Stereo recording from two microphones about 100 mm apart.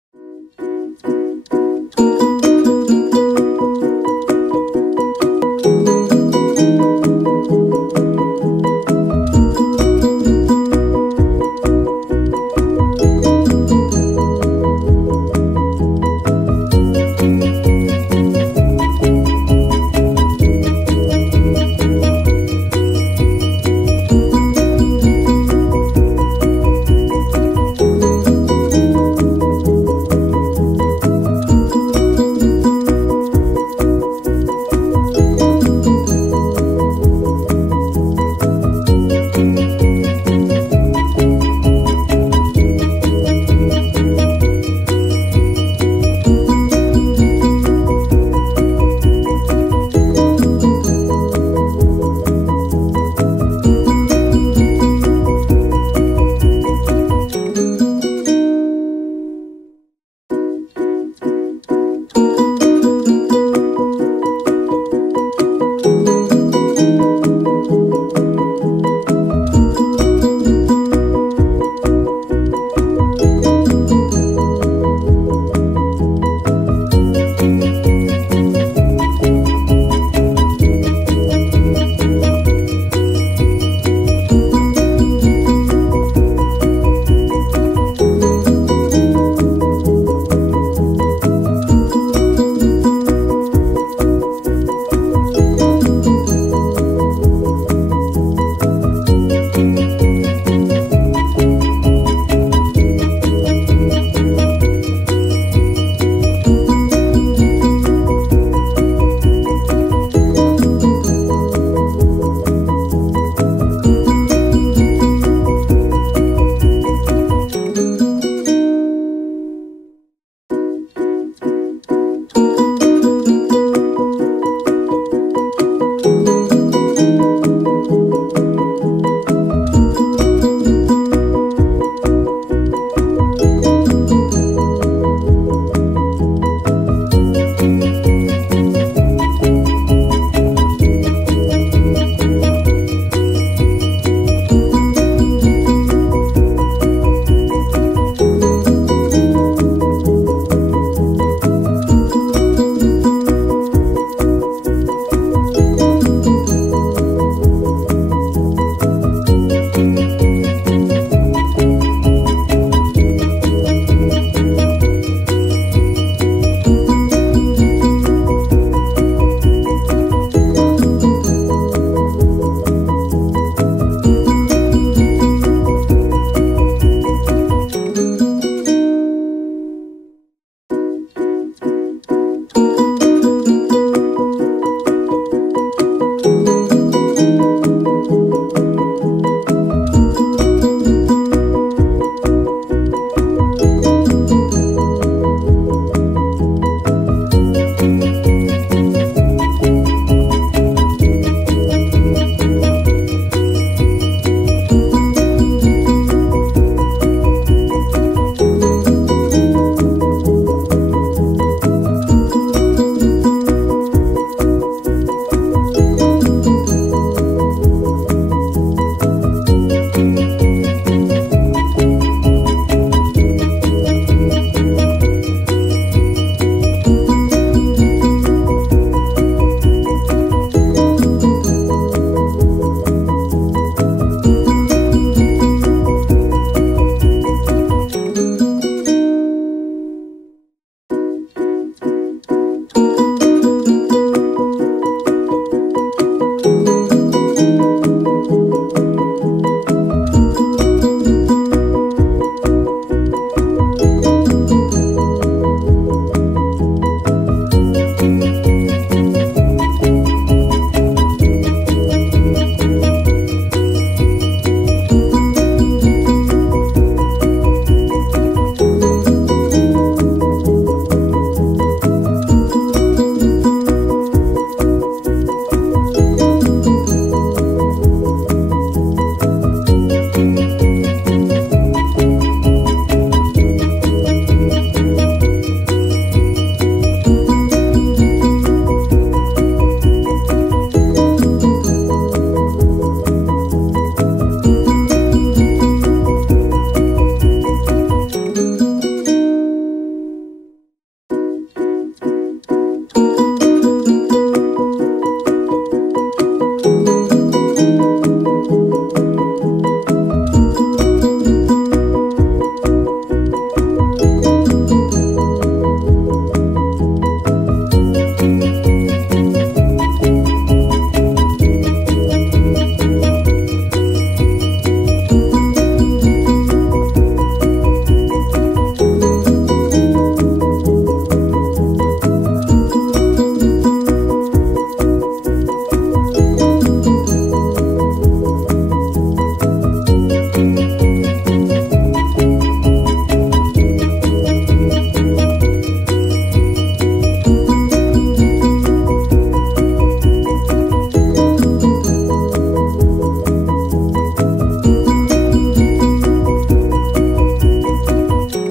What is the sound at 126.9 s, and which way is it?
Music, centre (ahead or behind).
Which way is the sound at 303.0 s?
5° left (ahead or behind).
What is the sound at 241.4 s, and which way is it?
Music, 20° right (ahead or behind).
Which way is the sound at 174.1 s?
Centre (ahead or behind).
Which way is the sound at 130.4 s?
Centre (ahead or behind).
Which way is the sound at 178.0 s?
5° left (ahead or behind).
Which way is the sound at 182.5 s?
10° left (ahead or behind).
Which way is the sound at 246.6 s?
5° left (ahead or behind).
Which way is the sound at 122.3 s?
10° left (ahead or behind).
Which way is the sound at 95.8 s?
5° left (ahead or behind).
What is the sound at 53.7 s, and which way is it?
Music, centre (ahead or behind).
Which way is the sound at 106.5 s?
Centre (ahead or behind).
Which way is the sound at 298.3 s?
5° left (ahead or behind).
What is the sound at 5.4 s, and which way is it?
Music, 5° left (ahead or behind).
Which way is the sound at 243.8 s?
15° left (ahead or behind).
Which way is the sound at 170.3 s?
Centre (ahead or behind).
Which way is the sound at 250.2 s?
5° left (ahead or behind).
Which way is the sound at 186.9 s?
Centre (ahead or behind).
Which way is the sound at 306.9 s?
5° left (ahead or behind).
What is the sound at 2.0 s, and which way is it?
Music, 10° left (ahead or behind).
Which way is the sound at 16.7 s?
Centre (ahead or behind).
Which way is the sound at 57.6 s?
5° left (ahead or behind).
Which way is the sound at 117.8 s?
5° left (ahead or behind).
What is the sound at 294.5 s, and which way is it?
Music, centre (ahead or behind).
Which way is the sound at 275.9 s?
Centre (ahead or behind).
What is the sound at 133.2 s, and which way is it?
Music, centre (ahead or behind).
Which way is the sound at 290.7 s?
Centre (ahead or behind).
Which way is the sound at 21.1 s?
Centre (ahead or behind).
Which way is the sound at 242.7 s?
5° left (ahead or behind).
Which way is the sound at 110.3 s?
Centre (ahead or behind).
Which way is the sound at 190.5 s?
Centre (ahead or behind).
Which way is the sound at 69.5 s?
5° left (ahead or behind).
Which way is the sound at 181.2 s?
20° right (ahead or behind).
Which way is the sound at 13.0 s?
Centre (ahead or behind).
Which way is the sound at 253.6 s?
Centre (ahead or behind).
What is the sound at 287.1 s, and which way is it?
Music, centre (ahead or behind).